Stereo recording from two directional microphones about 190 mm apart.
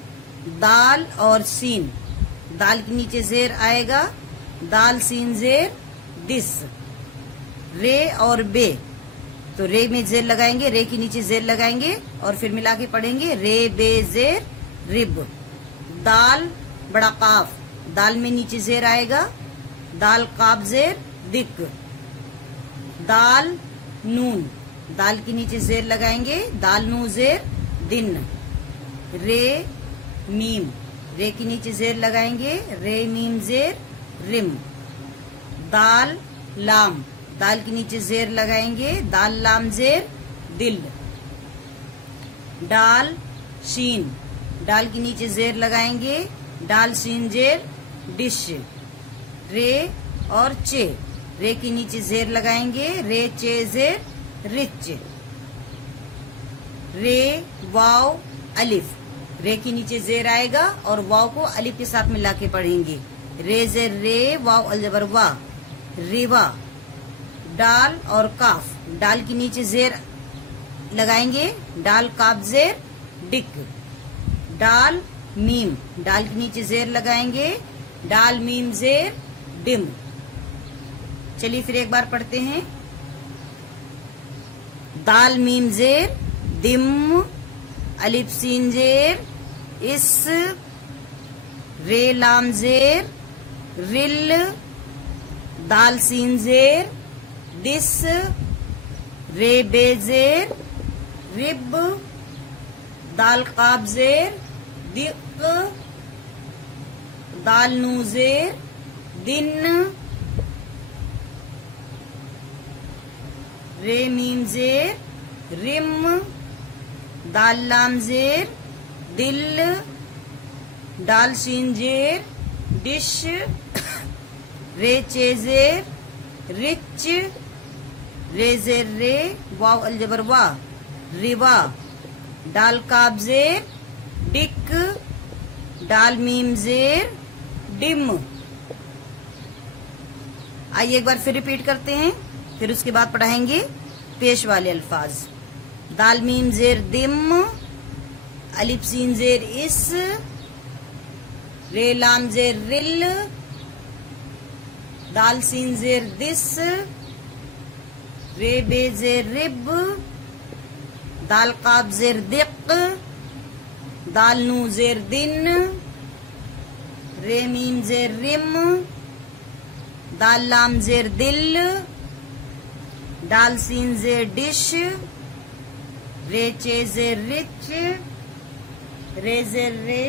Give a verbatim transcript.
दाल और सीन, दाल के नीचे जेर आएगा, दाल सीन जेर दिस। रे और बे, तो रे में जेर लगाएंगे, रे के नीचे जेर लगाएंगे और फिर मिला के पढ़ेंगे रे बे जेर रिब। दाल बड़ा काफ, दाल में नीचे जेर आएगा, दाल काफ जेर दिक। दाल नून, दाल के नीचे जेर लगाएंगे, दाल नू जेर दिन। रे मीम, रे के नीचे जेर लगाएंगे, रे मीम जेर रिम। दाल लाम, दाल के नीचे जेर लगाएंगे, दाल लाम जेर दिल। डाल शीन, डाल के नीचे जेर लगाएंगे, डाल शीन जेर डिश। रे और चे, रे के नीचे जेर लगाएंगे, रे चे जेर रिच। रे वाव अलिफ, रे के नीचे जेर आएगा और वाव को अलिफ के साथ मिला के पढ़ेंगे, रे जेर रे वाव अलजबर वा, रेवा। डाल और काफ, डाल के नीचे जेर लगाएंगे, डाल काफ जेर डिक। डाल मीम, डाल के नीचे जेर लगाएंगे, डाल मीम जेर डिम। चलिए फिर एक बार पढ़ते हैं। दाल मीम जेर दिम, अलिफ सीन जेर इस, रे लाम जेर रिल, दाल सीन जेर दिस, रे बे जेर रिब, दाल काब जेर दिक, दाल नू जेर दिन, रे मीम जेर रिम, दाल लाम जेर दिल, दाल शीन जेर डिश, रे चे जेर रिच, रे जेर रे वाव अलजबर वा, रिवा। डाल काब जेर डिक, डाल मीम जेर डिम। आइए एक बार फिर रिपीट करते हैं, फिर उसके बाद पढ़ाएंगे पेश वाले अल्फाज। दाल मीम जेर दिम, अलिफ सीन जेर इस, रे लाम जेर रिल, दाल सीन जेर दिस, रे बे जेर रिब, दाल काब जेर दिक, दाल नू जेर दिन, रे मीम जेर रिम, दाल लाम जेर दिल, दाल सीन जेर डिश, रे चे जेर रिच, रे जेर रे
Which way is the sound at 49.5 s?
60° left (ahead or behind).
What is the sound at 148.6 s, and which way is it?
A woman's voice, 60° left (ahead or behind).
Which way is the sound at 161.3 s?
60° left (ahead or behind).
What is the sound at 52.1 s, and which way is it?
Speech, 60° left (ahead or behind).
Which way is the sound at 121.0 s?
60° left (ahead or behind).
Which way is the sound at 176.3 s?
65° left (ahead or behind).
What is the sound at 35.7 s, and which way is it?
A woman's voice, 60° left (ahead or behind).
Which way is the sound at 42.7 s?
60° left (ahead or behind).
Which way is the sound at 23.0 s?
60° left (ahead or behind).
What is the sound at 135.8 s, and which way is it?
A woman's voice, 65° left (ahead or behind).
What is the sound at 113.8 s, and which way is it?
A woman's voice, 60° left (ahead or behind).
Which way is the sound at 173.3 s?
65° left (ahead or behind).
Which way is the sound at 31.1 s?
60° left (ahead or behind).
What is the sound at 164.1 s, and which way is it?
Speech, 60° left (ahead or behind).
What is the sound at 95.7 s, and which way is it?
Speech, 60° left (ahead or behind).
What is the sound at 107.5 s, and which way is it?
Speech, 60° left (ahead or behind).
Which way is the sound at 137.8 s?
50° left (ahead or behind).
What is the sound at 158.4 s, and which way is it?
Speech, 60° left (ahead or behind).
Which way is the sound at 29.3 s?
65° left (ahead or behind).